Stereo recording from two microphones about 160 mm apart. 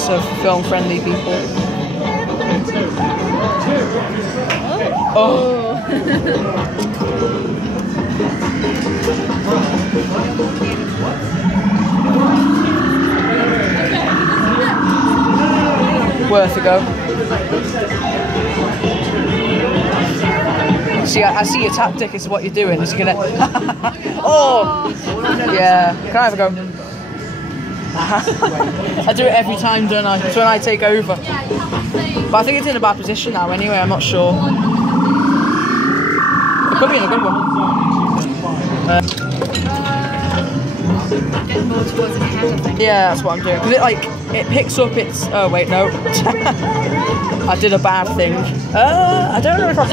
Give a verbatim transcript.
So film-friendly people. Oh. Worth a go. See, I, I see your tactic is what you're doing. Is you're gonna. Oh. Yeah. Can I have a go? I do it every time, don't I? It's when I take over. But I think it's in a bad position now anyway, I'm not sure. It could be in a good one. Uh, Get more towards the head, I think. Yeah, that's what I'm doing. Because it like, it picks up its... Oh wait, no. I did a bad thing. Uh, I don't know if I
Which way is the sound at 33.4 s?
20° left (ahead or behind).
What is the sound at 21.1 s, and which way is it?
Speech, 25° left (ahead or behind).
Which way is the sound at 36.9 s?
25° left (ahead or behind).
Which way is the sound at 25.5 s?
15° left (ahead or behind).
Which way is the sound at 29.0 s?
40° left (ahead or behind).